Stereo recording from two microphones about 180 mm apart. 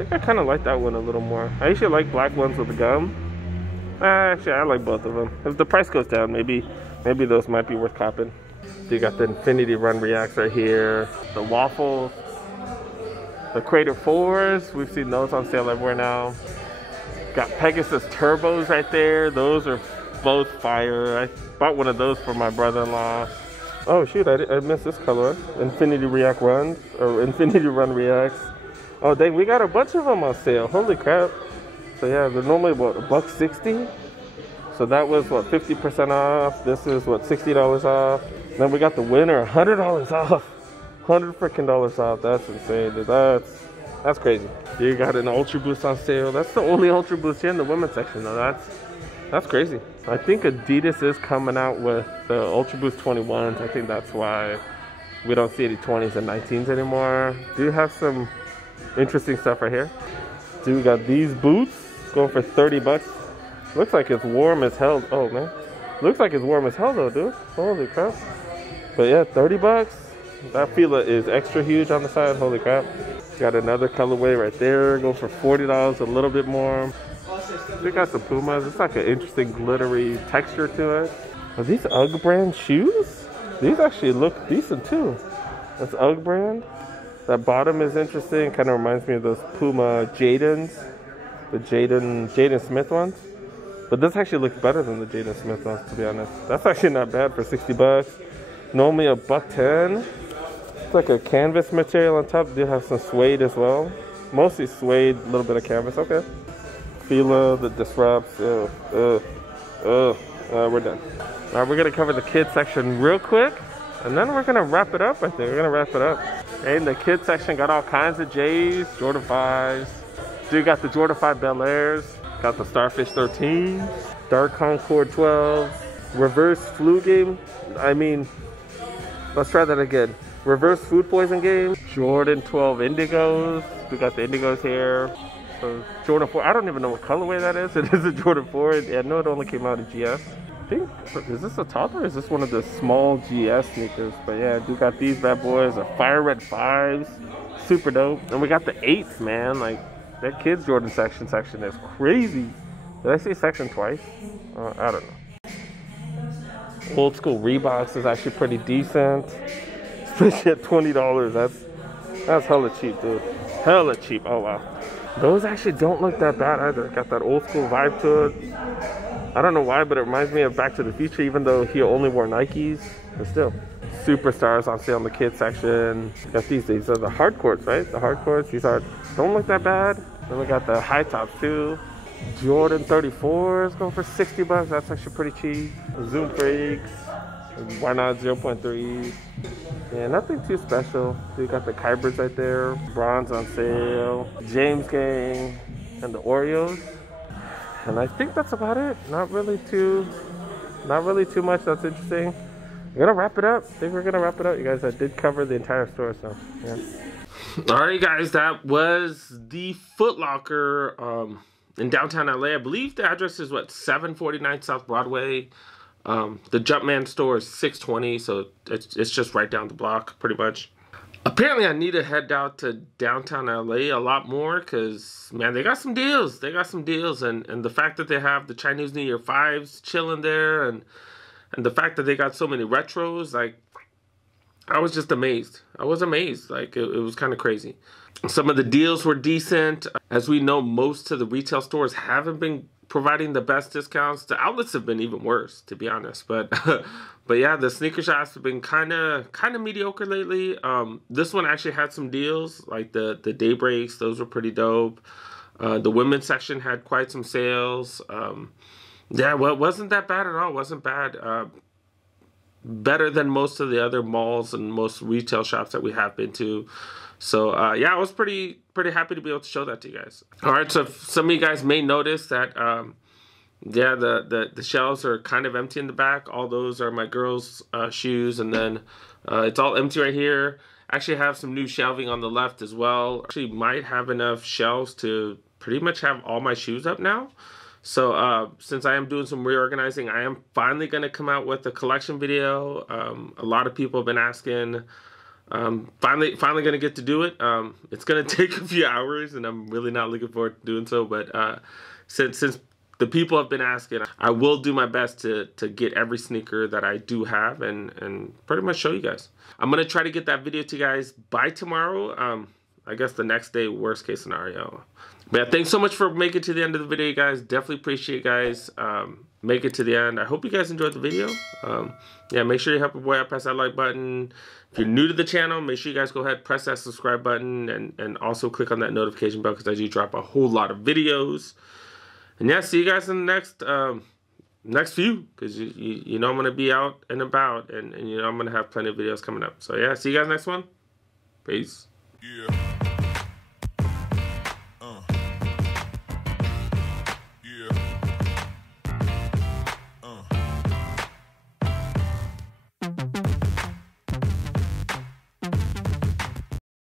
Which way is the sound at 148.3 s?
Centre (ahead or behind).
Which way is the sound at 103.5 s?
5° right (ahead or behind).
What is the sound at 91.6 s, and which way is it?
Speech, centre (ahead or behind).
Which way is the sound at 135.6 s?
10° right (ahead or behind).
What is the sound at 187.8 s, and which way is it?
Speech, 5° left (ahead or behind).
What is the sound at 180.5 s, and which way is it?
A man's voice, centre (ahead or behind).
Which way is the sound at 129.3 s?
10° right (ahead or behind).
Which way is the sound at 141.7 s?
15° right (ahead or behind).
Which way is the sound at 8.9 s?
Centre (ahead or behind).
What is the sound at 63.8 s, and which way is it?
Speech, centre (ahead or behind).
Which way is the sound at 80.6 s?
15° right (ahead or behind).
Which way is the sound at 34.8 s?
5° right (ahead or behind).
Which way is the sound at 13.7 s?
Centre (ahead or behind).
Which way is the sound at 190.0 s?
10° right (ahead or behind).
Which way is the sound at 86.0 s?
10° right (ahead or behind).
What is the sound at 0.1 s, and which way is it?
Speech, 5° right (ahead or behind).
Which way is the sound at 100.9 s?
20° left (ahead or behind).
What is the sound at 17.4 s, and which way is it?
Speech, 5° right (ahead or behind).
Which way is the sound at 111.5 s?
5° left (ahead or behind).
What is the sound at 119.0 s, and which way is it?
Speech, 5° left (ahead or behind).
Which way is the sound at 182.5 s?
10° right (ahead or behind).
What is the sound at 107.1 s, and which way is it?
Speech, centre (ahead or behind).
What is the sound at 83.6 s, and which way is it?
Speech, centre (ahead or behind).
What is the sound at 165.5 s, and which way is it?
Speech, centre (ahead or behind).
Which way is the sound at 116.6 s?
Centre (ahead or behind).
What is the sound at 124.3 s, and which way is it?
Speech, 10° right (ahead or behind).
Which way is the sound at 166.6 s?
5° right (ahead or behind).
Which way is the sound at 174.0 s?
5° right (ahead or behind).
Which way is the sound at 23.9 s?
15° right (ahead or behind).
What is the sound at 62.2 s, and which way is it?
Speech, 15° left (ahead or behind).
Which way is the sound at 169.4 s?
5° right (ahead or behind).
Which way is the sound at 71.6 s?
10° right (ahead or behind).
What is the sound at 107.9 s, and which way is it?
A man's voice, 15° right (ahead or behind).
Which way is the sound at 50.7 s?
15° left (ahead or behind).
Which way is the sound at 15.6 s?
10° left (ahead or behind).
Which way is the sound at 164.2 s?
15° right (ahead or behind).